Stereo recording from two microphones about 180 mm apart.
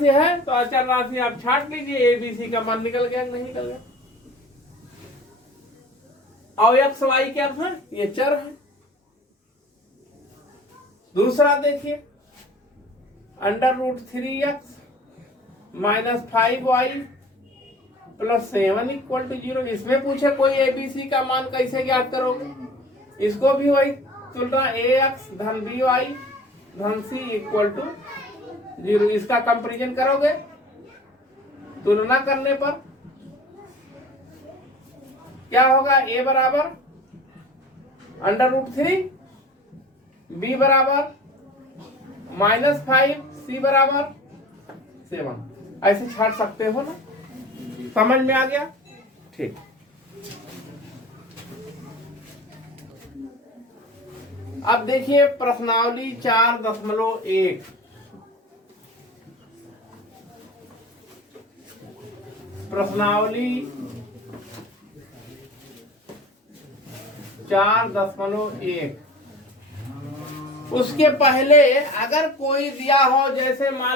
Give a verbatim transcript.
है तो अचर राशि आप छाट लीजिए, ए बी सी का मान निकल गया नहीं निकल गया। और एक्स वाई क्या है, ये चर है। दूसरा देखिए under root three x minus five Y plus seven equal to zero. इसमें पूछे कोई ए बी सी का मान कैसे ज्ञात करोगे, इसको भी वही तुलना ए एक्स धन बी वाई धन सी इक्वल टू जीरो। इसका कंपेरिजन करोगे तुलना करने पर क्या होगा, ए बराबर अंडर रूट थ्री, बी बराबर माइनस फाइव, सी बराबर सेवन। ऐसे छाट सकते हो ना, समझ में आ गया? ठीक। अब देखिए प्रश्नावली चार दशमलव एक, प्रश्नावली चार दशमलव एक, उसके पहले अगर कोई दिया हो, जैसे मान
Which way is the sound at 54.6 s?
25° left (ahead or behind).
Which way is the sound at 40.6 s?
15° left (ahead or behind).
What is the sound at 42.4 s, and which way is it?
Speech, 15° left (ahead or behind).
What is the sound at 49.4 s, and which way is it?
Speech, centre (ahead or behind).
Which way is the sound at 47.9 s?
10° right (ahead or behind).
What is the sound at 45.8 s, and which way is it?
Speech, 20° left (ahead or behind).